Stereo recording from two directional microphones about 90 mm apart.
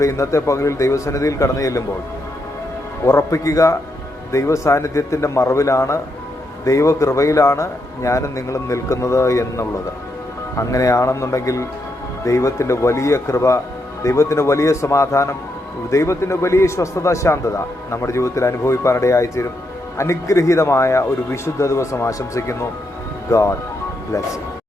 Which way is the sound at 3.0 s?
30° left (ahead or behind).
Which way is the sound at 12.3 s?
35° left (ahead or behind).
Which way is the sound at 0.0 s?
35° left (ahead or behind).